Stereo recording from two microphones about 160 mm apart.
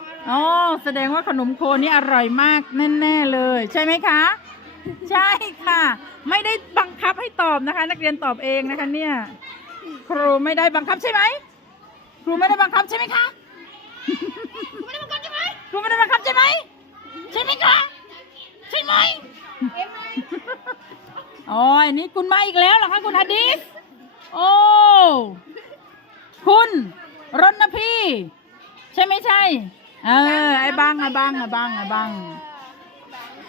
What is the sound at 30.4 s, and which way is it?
Speech, 15° left (ahead or behind).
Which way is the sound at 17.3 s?
30° left (ahead or behind).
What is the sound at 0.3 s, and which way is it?
A woman's voice, 10° left (ahead or behind).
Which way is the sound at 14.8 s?
5° right (ahead or behind).